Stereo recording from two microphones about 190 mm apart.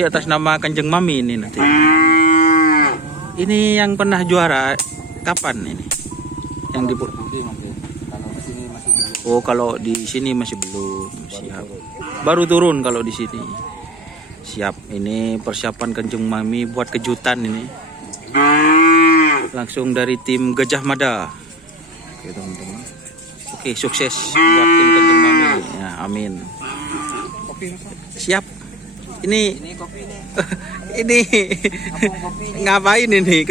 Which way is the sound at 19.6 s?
10° right (ahead or behind).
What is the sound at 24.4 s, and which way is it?
Cattle, 60° left (ahead or behind).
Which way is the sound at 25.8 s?
Centre (ahead or behind).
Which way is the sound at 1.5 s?
40° left (ahead or behind).